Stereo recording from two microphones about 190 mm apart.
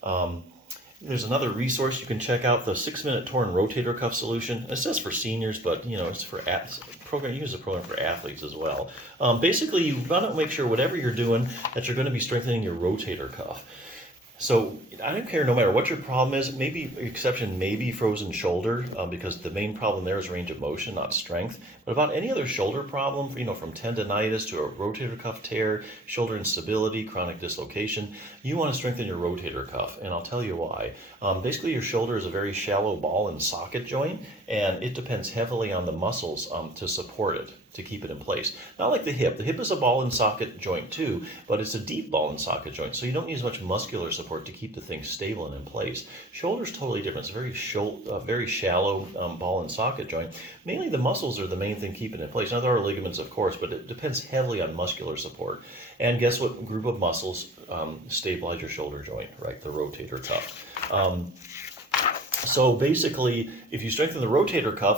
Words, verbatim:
Um, there's another resource you can check out, the six-minute torn rotator cuff solution. It says for seniors, but you know it's for program. Use the program for athletes as well. Um, basically, you want to make sure whatever you're doing that you're going to be strengthening your rotator cuff. So I don't care no matter what your problem is. Maybe exception may be frozen shoulder um, because the main problem there is range of motion, not strength. But about any other shoulder problem, you know, from tendonitis to a rotator cuff tear, shoulder instability, chronic dislocation, you want to strengthen your rotator cuff, and I'll tell you why. Um, basically, your shoulder is a very shallow ball and socket joint, and it depends heavily on the muscles um, to support it, to keep it in place. Not like the hip. The hip is a ball and socket joint too, but it's a deep ball and socket joint, so you don't need as much muscular support to keep the thing stable and in place. Shoulder's totally different. It's a very, shol- uh, very shallow um, ball and socket joint. Mainly the muscles are the main thing keeping it in place. Now there are ligaments, of course, but it depends heavily on muscular support. And guess what group of muscles um, stabilize your shoulder joint, right? The rotator cuff. Um, So basically, if you strengthen the rotator cuff,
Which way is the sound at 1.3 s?
40° right (ahead or behind).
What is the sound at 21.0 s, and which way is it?
Speech, 40° right (ahead or behind).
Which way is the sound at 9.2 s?
45° right (ahead or behind).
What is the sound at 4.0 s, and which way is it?
Speech, 45° right (ahead or behind).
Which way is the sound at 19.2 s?
10° right (ahead or behind).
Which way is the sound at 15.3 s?
10° right (ahead or behind).